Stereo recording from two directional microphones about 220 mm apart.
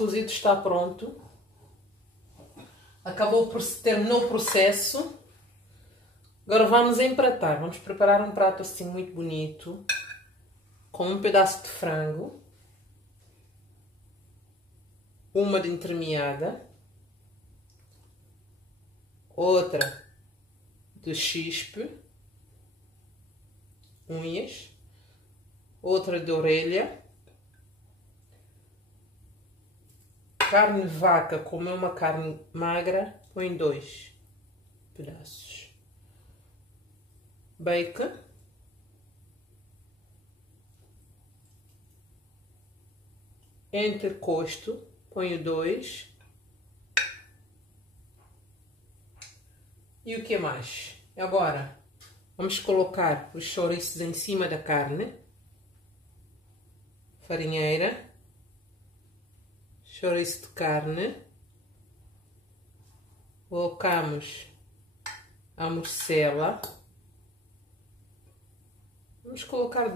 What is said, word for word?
O cozido está pronto. Acabou por se terminou o processo. Agora vamos empratar. Vamos preparar um prato assim muito bonito, com um pedaço de frango, uma de entremeada, outra de chispe, unhas, outra de orelha, carne de vaca, como é uma carne magra, põe dois pedaços, bacon, entrecosto, ponho dois, e o que mais? Agora vamos colocar os chouriços em cima da carne, farinheira, chouriço de carne, colocamos a morcela, vamos colocar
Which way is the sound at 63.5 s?
25° left (ahead or behind).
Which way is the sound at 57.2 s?
25° left (ahead or behind).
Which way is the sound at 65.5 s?
25° left (ahead or behind).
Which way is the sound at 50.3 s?
25° left (ahead or behind).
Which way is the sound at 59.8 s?
30° left (ahead or behind).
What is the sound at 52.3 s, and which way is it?
Speech, 25° left (ahead or behind).